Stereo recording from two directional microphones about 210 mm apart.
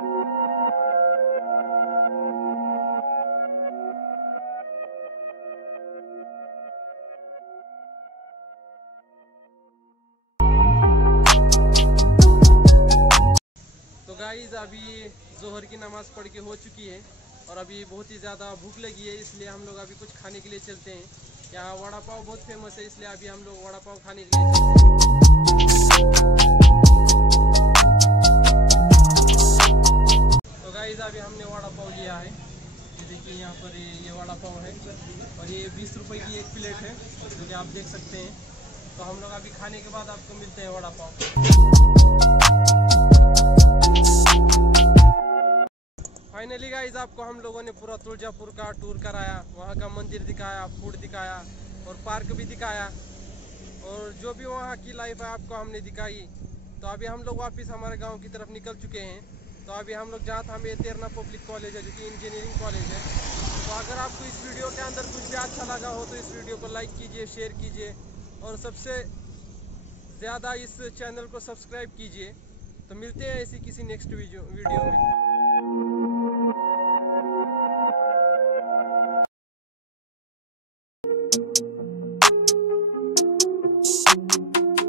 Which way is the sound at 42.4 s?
Centre (ahead or behind).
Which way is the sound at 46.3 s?
5° left (ahead or behind).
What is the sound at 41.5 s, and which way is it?
Music, centre (ahead or behind).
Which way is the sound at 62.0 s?
55° left (ahead or behind).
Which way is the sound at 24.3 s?
Centre (ahead or behind).